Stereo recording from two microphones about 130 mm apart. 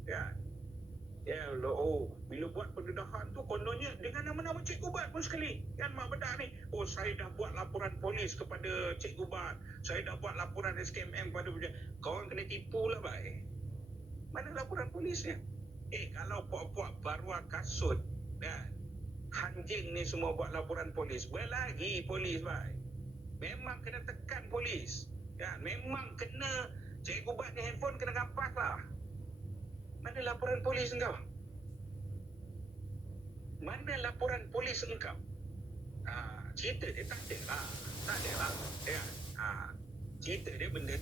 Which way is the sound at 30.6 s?
20° left (ahead or behind).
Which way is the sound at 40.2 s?
65° right (ahead or behind).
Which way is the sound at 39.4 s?
Centre (ahead or behind).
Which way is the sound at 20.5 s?
Centre (ahead or behind).